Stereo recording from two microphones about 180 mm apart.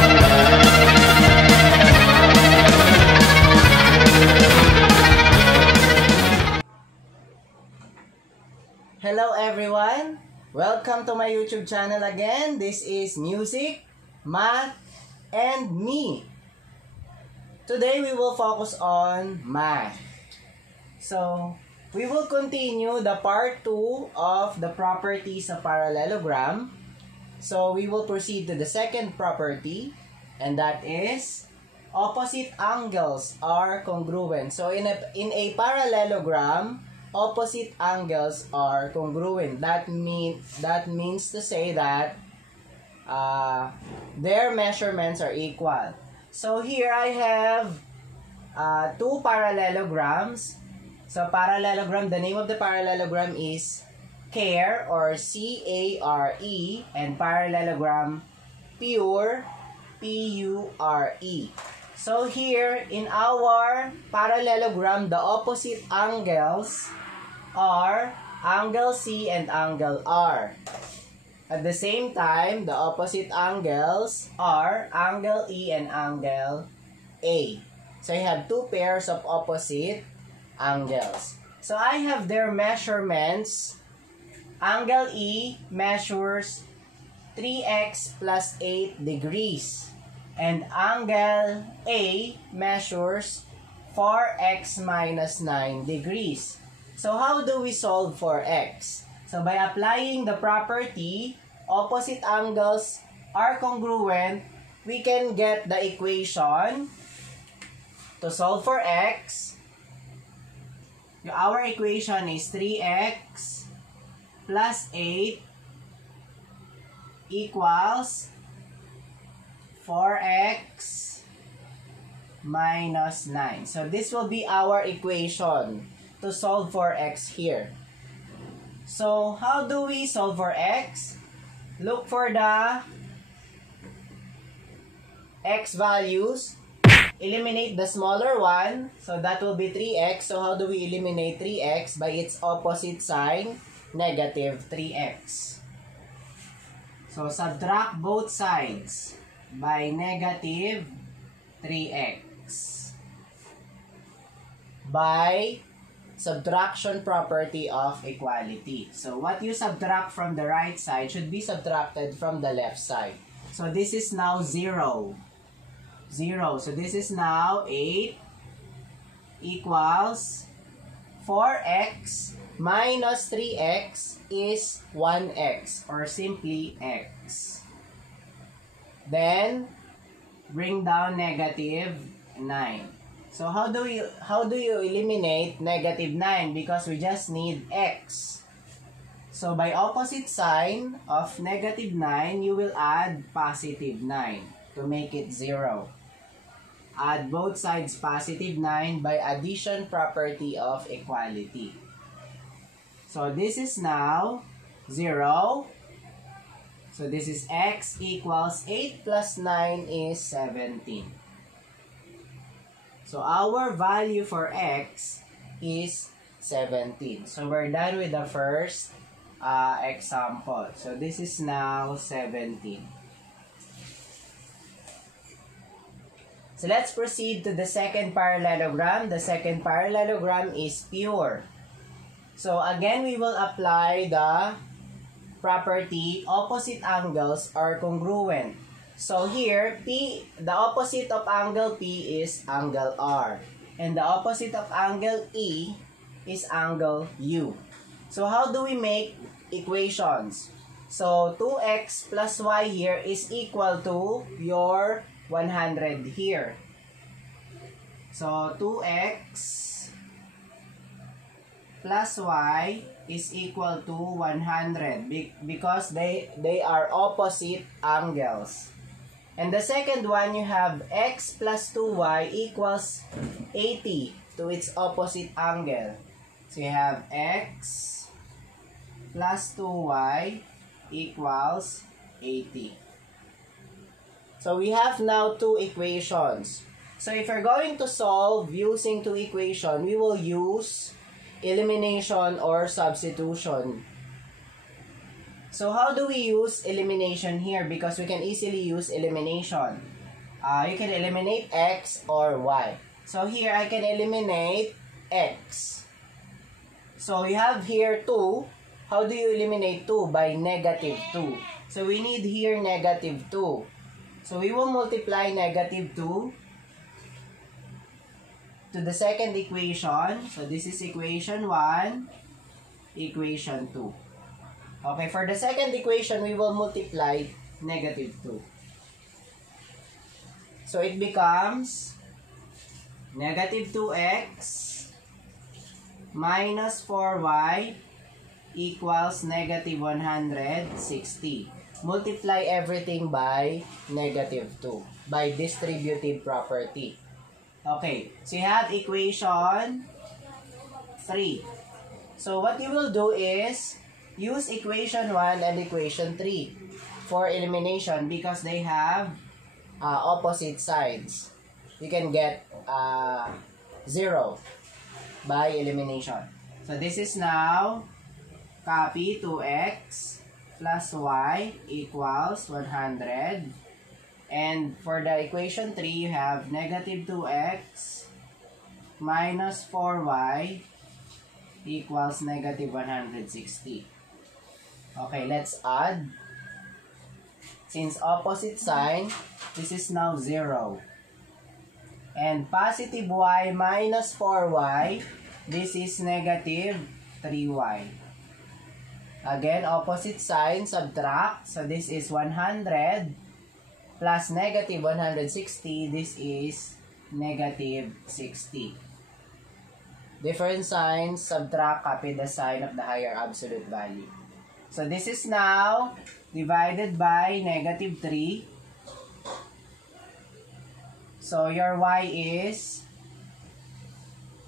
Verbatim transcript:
Hello everyone! Welcome to my YouTube channel again. This is Music, Math, and Me. Today we will focus on math. So, we will continue the part two of the properties of parallelogram. So, we will proceed to the second property, and that is opposite angles are congruent. So, in a, in a parallelogram, opposite angles are congruent. That mean that means to say that uh, their measurements are equal. So here I have uh, two parallelograms. So parallelogram, the name of the parallelogram is CARE or C A R E, and parallelogram PURE, P U R E. So here in our parallelogram, the opposite angles are angle C and angle R. At the same time, the opposite angles are angle E and angle A. So you have two pairs of opposite angles. So I have their measurements. Angle E measures three x plus eight degrees. And angle A measures four x minus nine degrees. So how do we solve for x? So by applying the property, opposite angles are congruent, we can get the equation to solve for x. Our equation is three x plus eight equals four x minus nine. So this will be our equation to solve for x here. So how do we solve for x? Look for the x values. Eliminate the smaller one. So that will be three x. So how do we eliminate three x? By its opposite sign, negative three x. So subtract both sides by negative three x by subtraction property of equality. So what you subtract from the right side should be subtracted from the left side. So this is now zero. Zero. So this is now eight equals four x minus three x is one x, or simply x. Then bring down negative nine. So how do you how do you eliminate negative nine? Because we just need x. So by opposite sign of negative nine, you will add positive nine to make it zero. Add both sides positive nine by addition property of equality. So this is now zero. So this is x equals eight plus nine is seventeen. So our value for x is seventeen. So we're done with the first uh, example. So this is now seventeen. So let's proceed to the second parallelogram. The second parallelogram is pure. So again, we will apply the property opposite angles are congruent. So here, P, the opposite of angle P is angle R. And the opposite of angle E is angle U. So how do we make equations? So two x plus y here is equal to your one hundred here. So two x plus y is equal to one hundred because they, they are opposite angles. And the second one, you have x plus two y equals eighty to its opposite angle. So you have x plus two y equals eighty. So we have now two equations. So if you're going to solve using two equations, we will use elimination or substitution. So how do we use elimination here? Because we can easily use elimination. Uh, you can eliminate x or y. So here I can eliminate x. So you have here two. How do you eliminate two? By negative two. So we need here negative two. So we will multiply negative two to the second equation. So this is equation one, equation two. Okay, for the second equation, we will multiply negative two. So it becomes negative two x minus four y equals negative one hundred sixty. Multiply everything by negative two by distributive property. Okay, so you have equation three. So what you will do is use equation one and equation three for elimination because they have uh, opposite sides. You can get uh, zero by elimination. So this is now copy two x plus y equals one hundred. And for the equation three, you have negative two x minus four y equals negative one hundred sixty. Okay, let's add. Since opposite sign, this is now zero. And positive y minus four y, this is negative three y. Again, opposite sign, subtract. So this is one hundred plus negative one hundred sixty. This is negative sixty. Different signs, subtract, copy the sign of the higher absolute value. So this is now divided by negative three. So your y is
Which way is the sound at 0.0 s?
Centre (ahead or behind).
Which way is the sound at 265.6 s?
25° right (ahead or behind).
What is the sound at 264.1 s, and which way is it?
Speech, 15° right (ahead or behind).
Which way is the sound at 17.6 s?
20° right (ahead or behind).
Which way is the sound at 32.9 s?
20° right (ahead or behind).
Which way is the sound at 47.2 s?
20° right (ahead or behind).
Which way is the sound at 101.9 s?
20° right (ahead or behind).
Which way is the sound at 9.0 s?
20° right (ahead or behind).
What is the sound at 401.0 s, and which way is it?
A woman's voice, 15° right (ahead or behind).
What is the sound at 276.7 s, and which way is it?
Speech, 20° right (ahead or behind).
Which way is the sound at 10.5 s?
20° right (ahead or behind).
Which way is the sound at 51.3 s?
20° right (ahead or behind).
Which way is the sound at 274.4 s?
20° right (ahead or behind).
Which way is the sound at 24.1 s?
20° right (ahead or behind).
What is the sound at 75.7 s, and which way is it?
Speech, 10° right (ahead or behind).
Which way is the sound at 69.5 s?
15° right (ahead or behind).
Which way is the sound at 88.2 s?
20° right (ahead or behind).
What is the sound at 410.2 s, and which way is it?
Speech, 25° right (ahead or behind).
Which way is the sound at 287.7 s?
25° right (ahead or behind).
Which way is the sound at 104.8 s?
20° right (ahead or behind).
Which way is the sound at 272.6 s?
15° right (ahead or behind).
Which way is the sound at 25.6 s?
20° right (ahead or behind).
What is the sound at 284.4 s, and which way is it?
Speech, 25° right (ahead or behind).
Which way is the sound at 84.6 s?
15° right (ahead or behind).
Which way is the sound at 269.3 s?
15° right (ahead or behind).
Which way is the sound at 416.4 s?
15° right (ahead or behind).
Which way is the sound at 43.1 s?
20° right (ahead or behind).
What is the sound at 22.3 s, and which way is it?
Speech, 20° right (ahead or behind).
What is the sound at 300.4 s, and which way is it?
Speech, 15° right (ahead or behind).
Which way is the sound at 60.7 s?
20° right (ahead or behind).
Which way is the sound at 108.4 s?
15° right (ahead or behind).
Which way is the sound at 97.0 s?
15° right (ahead or behind).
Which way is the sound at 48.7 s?
20° right (ahead or behind).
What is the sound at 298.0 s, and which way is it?
Speech, 25° right (ahead or behind).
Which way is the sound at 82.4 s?
20° right (ahead or behind).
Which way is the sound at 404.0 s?
15° right (ahead or behind).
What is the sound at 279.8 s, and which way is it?
Speech, 20° right (ahead or behind).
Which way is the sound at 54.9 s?
20° right (ahead or behind).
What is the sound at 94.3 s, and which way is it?
Speech, 15° right (ahead or behind).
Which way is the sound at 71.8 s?
20° right (ahead or behind).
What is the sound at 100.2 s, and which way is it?
Speech, 20° right (ahead or behind).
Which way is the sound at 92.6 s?
20° right (ahead or behind).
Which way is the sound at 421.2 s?
15° right (ahead or behind).